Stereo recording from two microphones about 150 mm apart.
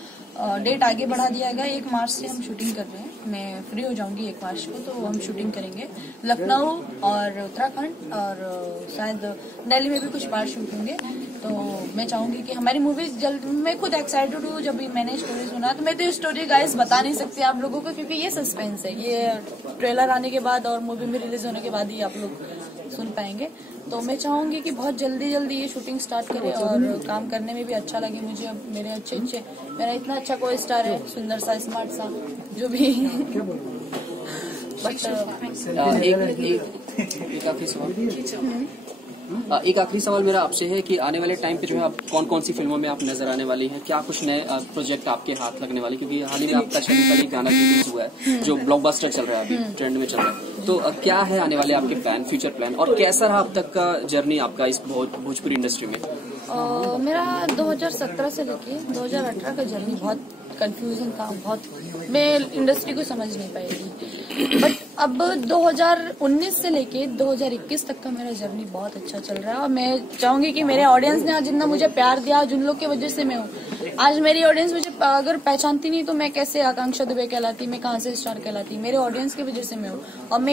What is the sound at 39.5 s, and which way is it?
A man's voice, 30° right (ahead or behind).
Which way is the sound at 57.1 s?
10° right (ahead or behind).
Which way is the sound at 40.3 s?
35° right (ahead or behind).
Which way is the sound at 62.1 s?
5° right (ahead or behind).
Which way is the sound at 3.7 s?
10° left (ahead or behind).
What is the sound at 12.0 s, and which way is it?
A woman's voice, 10° left (ahead or behind).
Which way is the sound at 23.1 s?
10° right (ahead or behind).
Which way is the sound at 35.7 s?
40° right (ahead or behind).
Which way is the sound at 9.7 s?
10° left (ahead or behind).